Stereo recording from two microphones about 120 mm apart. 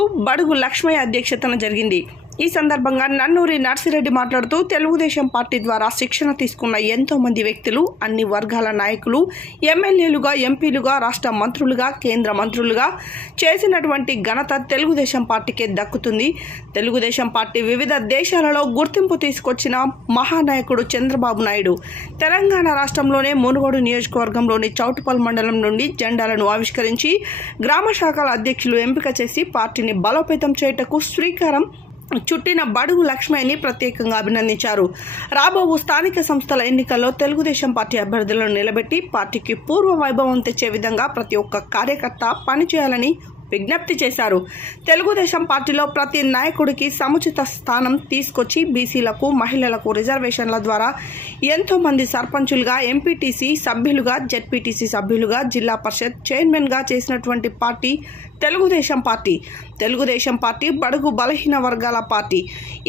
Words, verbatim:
బడుగు లక్ష్మయ్య అధ్యక్షతన జరిగింది. ఈ సందర్భంగా నన్నూరి నర్సిరెడ్డి మాట్లాడుతూ తెలుగుదేశం పార్టీ ద్వారా శిక్షణ తీసుకున్న ఎంతో మంది వ్యక్తులు, అన్ని వర్గాల నాయకులు, ఎమ్మెల్యేలుగా, ఎంపీలుగా, రాష్ట్ర మంత్రులుగా, కేంద్ర మంత్రులుగా చేసినటువంటి ఘనత తెలుగుదేశం పార్టీకే దక్కుతుంది. తెలుగుదేశం పార్టీ వివిధ దేశాలలో గుర్తింపు తీసుకొచ్చిన మహానాయకుడు చంద్రబాబు నాయుడు తెలంగాణ రాష్ట్రంలోనే మునుగోడు నియోజకవర్గంలోని చౌటుపల్ మండలం నుండి జెండాలను ఆవిష్కరించి గ్రామ శాఖల అధ్యక్షులు ఎంపిక చేసి పార్టీని బలోపేతం చేయటకు శ్రీకారం చుట్టిన బడుగు లక్ష్మయ్యని ప్రత్యేకంగా అభినందించారు. రాబో స్థానిక సంస్థల ఎన్నికల్లో తెలుగుదేశం పార్టీ అభ్యర్థులను నిలబెట్టి పార్టీకి పూర్వ వైభవం తెచ్చే విధంగా ప్రతి ఒక్క కార్యకర్త పనిచేయాలని విజ్ఞప్తి చేశారు. తెలుగుదేశం పార్టీలో ప్రతి నాయకుడికి సముచిత స్థానం తీసుకొచ్చి బీసీలకు, మహిళలకు రిజర్వేషన్ల ద్వారా ఎంతో మంది సర్పంచులుగా, ఎంపీటీసీ సభ్యులుగా, జెడ్పీటీసీ సభ్యులుగా, జిల్లా పరిషత్ చైర్మన్గా చేసినటువంటి party Telugu Desam party. Telugu Desam party బడుగు బలహీన వర్గాల పార్టీ.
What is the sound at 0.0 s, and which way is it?
Speech, 10° left (ahead or behind).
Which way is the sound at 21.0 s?
15° left (ahead or behind).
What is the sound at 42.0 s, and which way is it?
A woman's voice, 15° left (ahead or behind).